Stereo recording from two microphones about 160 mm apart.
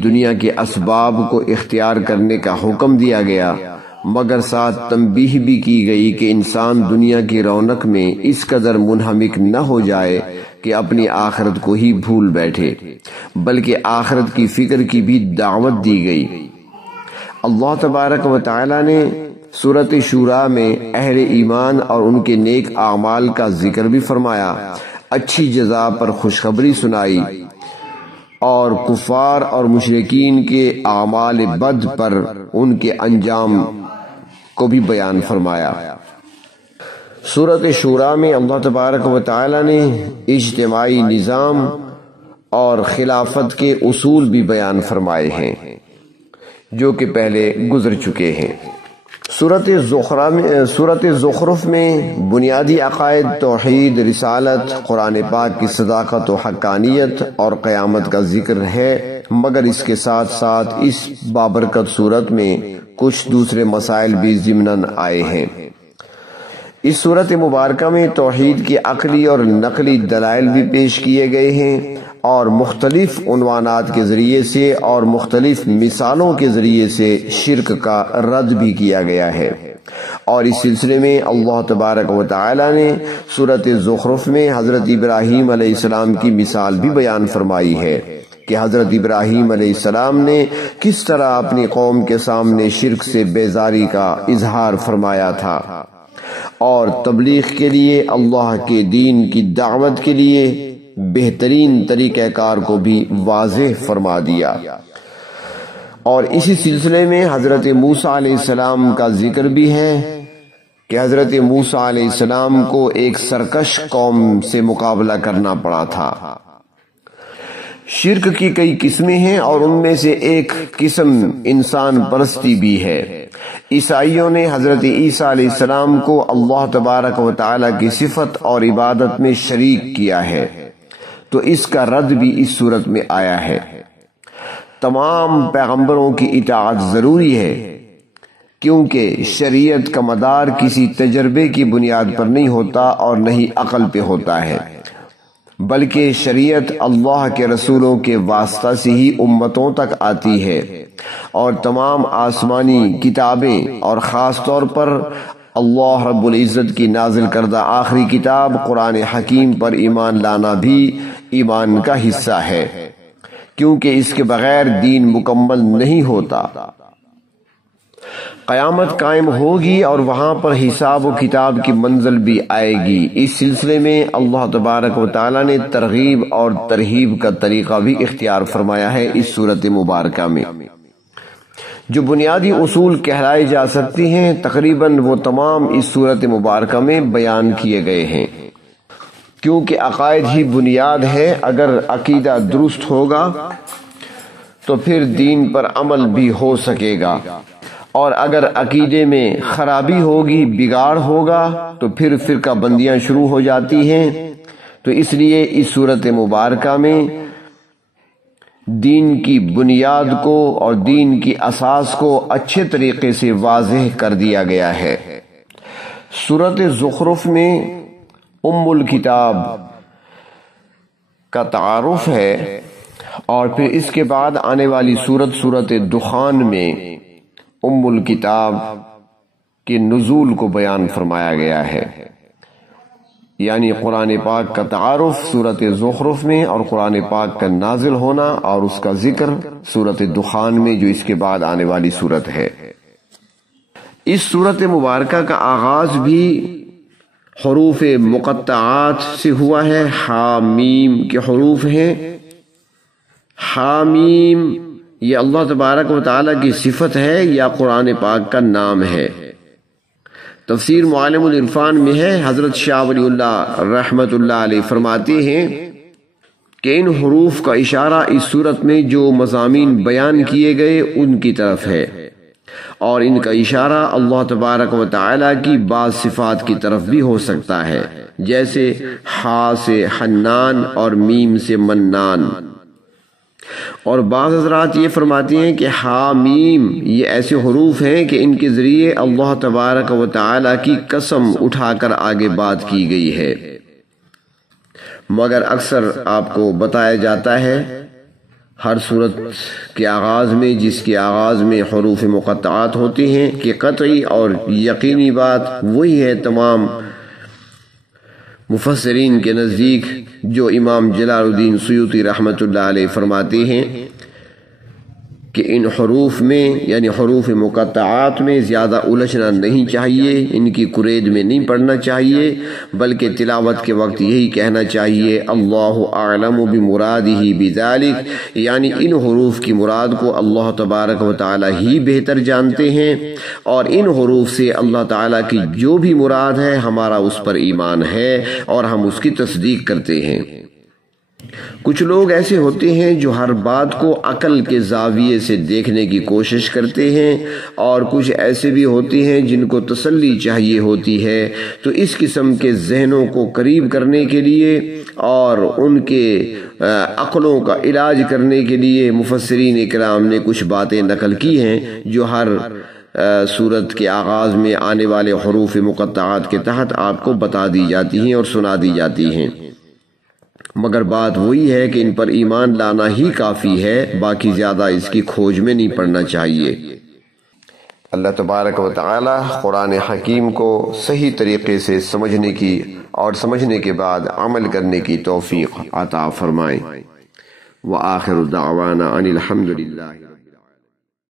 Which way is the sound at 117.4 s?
15° left (ahead or behind).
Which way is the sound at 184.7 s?
20° left (ahead or behind).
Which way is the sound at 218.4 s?
15° left (ahead or behind).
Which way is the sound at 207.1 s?
15° left (ahead or behind).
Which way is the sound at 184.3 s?
Centre (ahead or behind).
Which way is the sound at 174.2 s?
15° left (ahead or behind).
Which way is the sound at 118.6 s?
20° left (ahead or behind).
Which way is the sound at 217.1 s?
Centre (ahead or behind).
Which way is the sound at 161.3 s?
15° left (ahead or behind).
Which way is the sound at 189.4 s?
Centre (ahead or behind).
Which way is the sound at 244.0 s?
Centre (ahead or behind).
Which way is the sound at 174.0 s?
Centre (ahead or behind).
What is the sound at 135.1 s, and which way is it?
Speech, 15° left (ahead or behind).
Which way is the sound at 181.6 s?
15° left (ahead or behind).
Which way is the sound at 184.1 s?
15° left (ahead or behind).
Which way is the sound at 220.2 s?
Centre (ahead or behind).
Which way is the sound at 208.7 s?
10° left (ahead or behind).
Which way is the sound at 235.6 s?
15° left (ahead or behind).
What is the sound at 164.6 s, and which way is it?
A man's voice, 20° left (ahead or behind).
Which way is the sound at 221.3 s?
Centre (ahead or behind).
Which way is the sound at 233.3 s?
10° left (ahead or behind).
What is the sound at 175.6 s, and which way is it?
A man's voice, 15° left (ahead or behind).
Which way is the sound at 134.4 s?
15° left (ahead or behind).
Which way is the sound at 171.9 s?
15° left (ahead or behind).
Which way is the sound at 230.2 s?
20° left (ahead or behind).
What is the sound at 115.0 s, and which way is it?
Speech, 20° left (ahead or behind).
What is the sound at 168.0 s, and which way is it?
Speech, centre (ahead or behind).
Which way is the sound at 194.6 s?
Centre (ahead or behind).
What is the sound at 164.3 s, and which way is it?
Speech, centre (ahead or behind).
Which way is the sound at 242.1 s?
Centre (ahead or behind).